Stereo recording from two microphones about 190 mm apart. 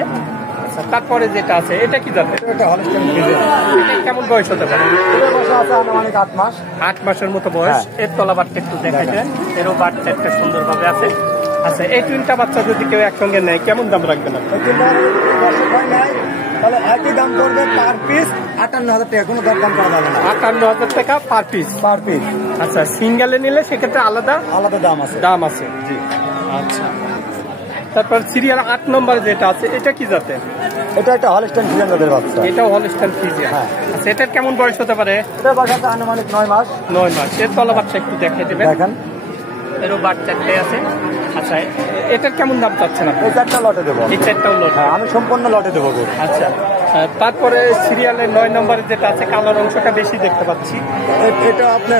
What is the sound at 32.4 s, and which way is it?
Speech, 10° left (ahead or behind).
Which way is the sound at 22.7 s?
10° left (ahead or behind).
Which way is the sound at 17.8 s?
45° left (ahead or behind).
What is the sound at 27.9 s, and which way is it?
Speech, 15° left (ahead or behind).